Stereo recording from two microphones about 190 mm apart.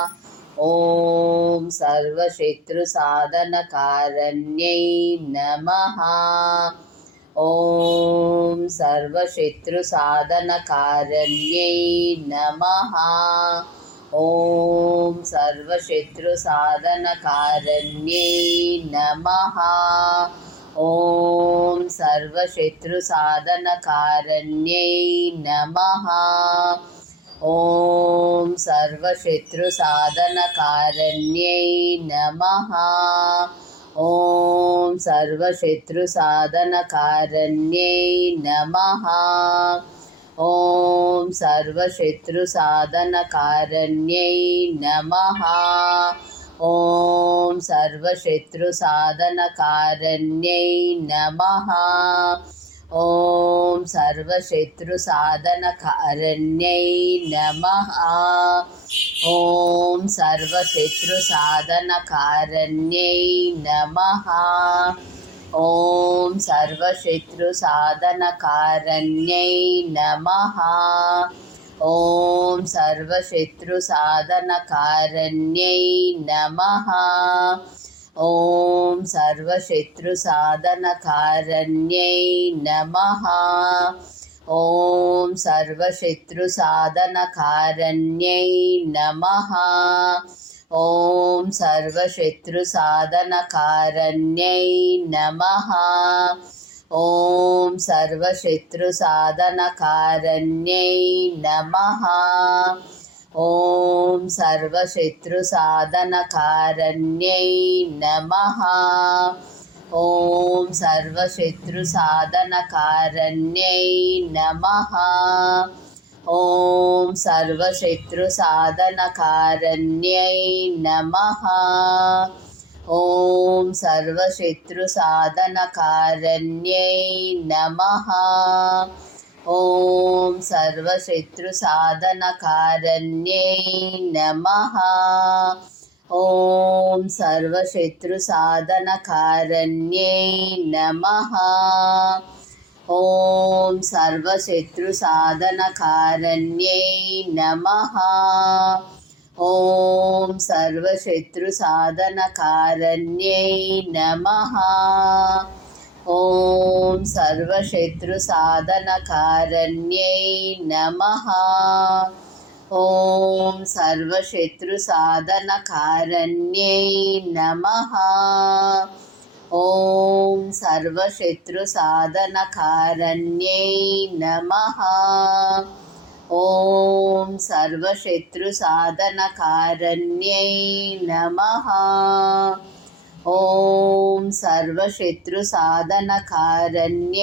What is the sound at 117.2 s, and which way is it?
Speech, 20° right (ahead or behind).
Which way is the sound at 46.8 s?
20° right (ahead or behind).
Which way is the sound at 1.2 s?
25° right (ahead or behind).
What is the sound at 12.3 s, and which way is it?
Speech, 25° right (ahead or behind).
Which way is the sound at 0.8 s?
25° right (ahead or behind).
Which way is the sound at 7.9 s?
35° right (ahead or behind).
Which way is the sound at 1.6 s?
25° right (ahead or behind).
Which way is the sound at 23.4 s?
20° right (ahead or behind).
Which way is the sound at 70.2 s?
20° right (ahead or behind).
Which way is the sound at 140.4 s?
20° right (ahead or behind).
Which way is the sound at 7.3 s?
50° right (ahead or behind).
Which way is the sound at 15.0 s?
25° right (ahead or behind).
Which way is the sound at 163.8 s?
20° right (ahead or behind).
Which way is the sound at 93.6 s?
20° right (ahead or behind).